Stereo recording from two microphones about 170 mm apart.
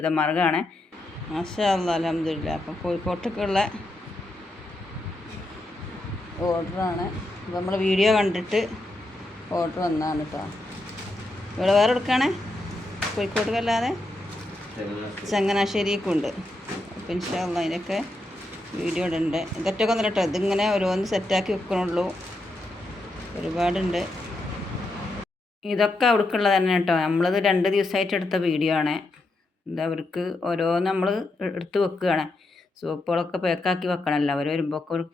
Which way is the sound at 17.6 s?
Centre (ahead or behind).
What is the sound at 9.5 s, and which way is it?
Speech, 20° left (ahead or behind).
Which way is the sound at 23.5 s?
5° right (ahead or behind).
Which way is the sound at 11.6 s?
Centre (ahead or behind).